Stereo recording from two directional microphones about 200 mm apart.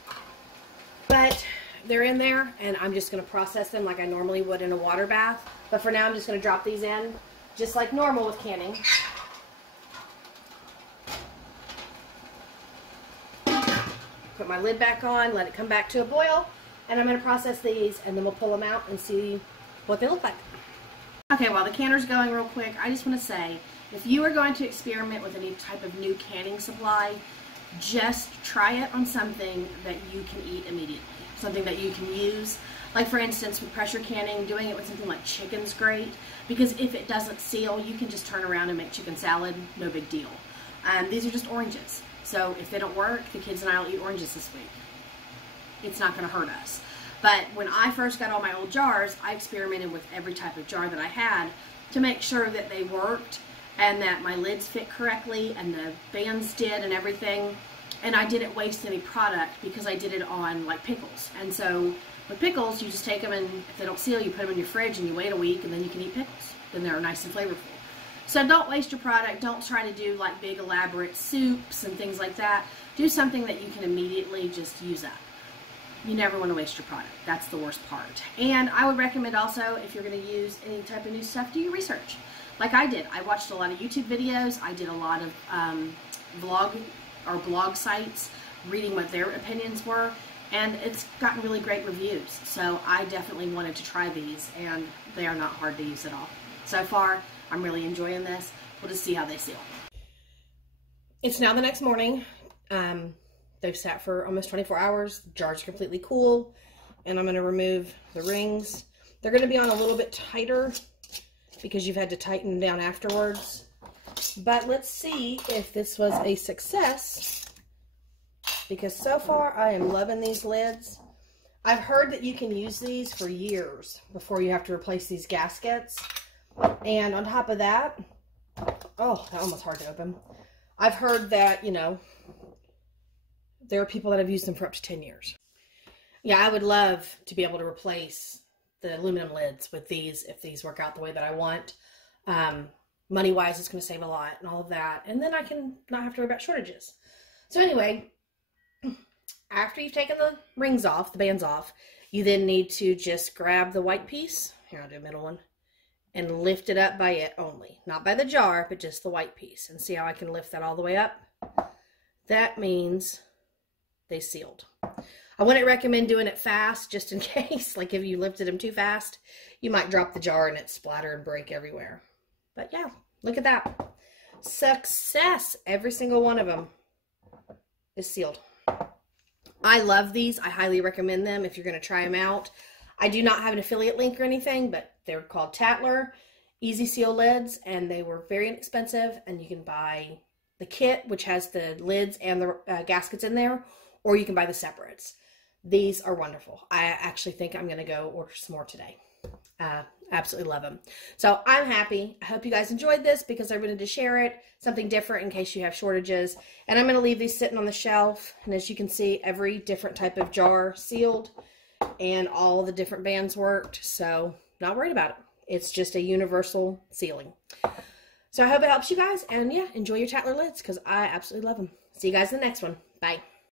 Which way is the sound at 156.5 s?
55° left (ahead or behind).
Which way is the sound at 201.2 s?
55° left (ahead or behind).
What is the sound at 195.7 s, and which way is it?
A woman's voice, 55° left (ahead or behind).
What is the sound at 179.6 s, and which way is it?
A woman's voice, 50° left (ahead or behind).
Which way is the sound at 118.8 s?
50° left (ahead or behind).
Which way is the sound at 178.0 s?
55° left (ahead or behind).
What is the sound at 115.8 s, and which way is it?
Speech, 45° left (ahead or behind).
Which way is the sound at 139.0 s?
55° left (ahead or behind).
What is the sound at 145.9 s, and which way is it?
Speech, 55° left (ahead or behind).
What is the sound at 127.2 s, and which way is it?
A woman's voice, 35° left (ahead or behind).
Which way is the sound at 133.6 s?
55° left (ahead or behind).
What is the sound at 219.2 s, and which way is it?
Speech, 55° left (ahead or behind).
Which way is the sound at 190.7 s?
55° left (ahead or behind).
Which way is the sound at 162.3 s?
55° left (ahead or behind).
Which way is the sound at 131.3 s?
50° left (ahead or behind).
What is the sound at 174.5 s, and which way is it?
Speech, 60° left (ahead or behind).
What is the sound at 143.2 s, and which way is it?
Speech, 55° left (ahead or behind).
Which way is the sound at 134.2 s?
50° left (ahead or behind).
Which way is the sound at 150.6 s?
55° left (ahead or behind).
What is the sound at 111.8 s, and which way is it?
Speech, 55° left (ahead or behind).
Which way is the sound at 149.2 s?
55° left (ahead or behind).